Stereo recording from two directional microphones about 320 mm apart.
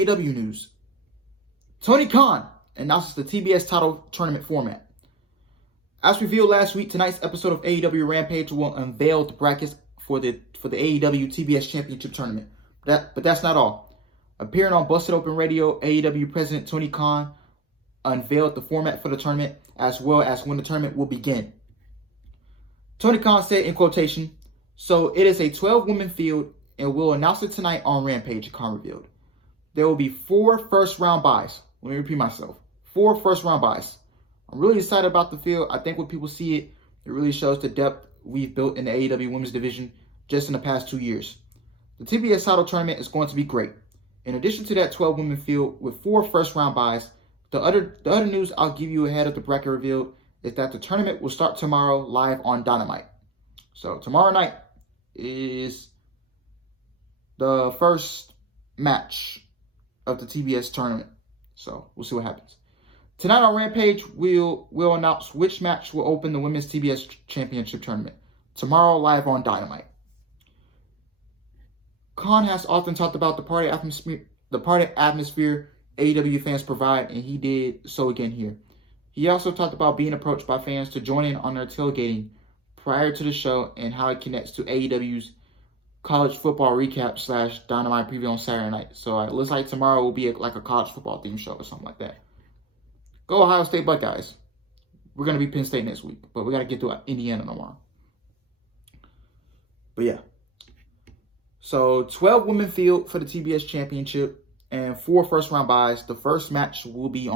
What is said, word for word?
A W news. Tony Khan announces the T B S title tournament format. As revealed last week, tonight's episode of A E W Rampage will unveil the brackets for the for the A E W T B S Championship Tournament. That, but that's not all. Appearing on Busted Open Radio, A E W President Tony Khan unveiled the format for the tournament as well as when the tournament will begin. Tony Khan said in quotation, "So it is a twelve-woman field and we'll announce it tonight on Rampage," Khan revealed. There will be four first-round buys. Let me repeat myself. Four first-round buys. I'm really excited about the field. I think when people see it, it really shows the depth we've built in the A E W Women's Division just in the past two years. The T B S title tournament is going to be great. In addition to that twelve-woman field with four first-round buys, the other, the other news I'll give you ahead of the bracket reveal is that the tournament will start tomorrow live on Dynamite. So tomorrow night is the first match of the T B S tournament. So we'll see what happens. Tonight on Rampage, we'll, we'll announce which match will open the Women's T B S Championship Tournament. Tomorrow, live on Dynamite. Khan has often talked about the party atmosphere, the party atmosphere A E W fans provide, and he did so again here. He also talked about being approached by fans to join in on their tailgating prior to the show and how it connects to A E W's college football recap slash Dynamite preview on Saturday night. So it looks like tomorrow will be a, like a college football theme show or something like that. Go Ohio State Buckeyes. We're going to be Penn State next week, but we got to get to Indiana tomorrow. But yeah. So twelve women field for the T B S Championship and four first round buys. The first match will be on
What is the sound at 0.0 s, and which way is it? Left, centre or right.
Speech, centre.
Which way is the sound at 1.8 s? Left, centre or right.
Centre.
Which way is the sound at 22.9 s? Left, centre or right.
Centre.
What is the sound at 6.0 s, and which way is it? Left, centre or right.
Speech, centre.